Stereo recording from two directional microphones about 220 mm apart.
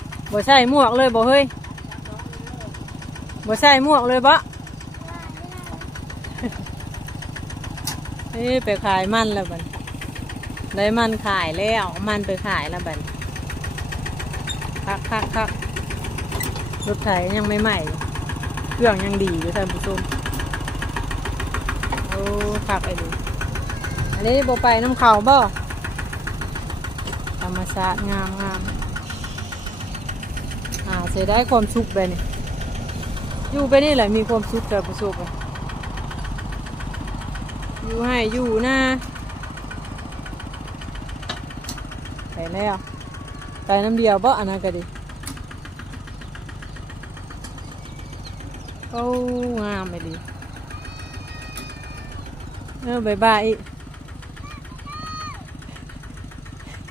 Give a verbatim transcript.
บ่ใส่หมวกเลยบ่เฮ้ยบ่ใส่หมวกเลยบ่นี่ไปขายมันแล้วบัดได้มันขายแล้วมันไปขายแล้วบัดคักคักคักรถไถยังไม่ใหม่เครื่องยังดีอยู่ท่านผู้ชมโอ้คักไอ้ดูอันนี้บ่ไปน้ำเขาบ่ธรรมชาติงามงามอ่าเสียได้ความสุขไปนี่อยู่ไปนี่แหละมีความสุขแต่ประสบอยู่ให้อยู่นะไปแล้วไปน้ำเดียวบ่อันนั้นก็ดีโอ้งามไปดีเออบายบาย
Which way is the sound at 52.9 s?
10° right (ahead or behind).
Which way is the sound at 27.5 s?
15° right (ahead or behind).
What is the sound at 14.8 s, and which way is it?
Vehicle, 5° left (ahead or behind).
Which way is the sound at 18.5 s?
10° left (ahead or behind).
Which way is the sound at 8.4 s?
Centre (ahead or behind).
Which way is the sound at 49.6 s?
5° right (ahead or behind).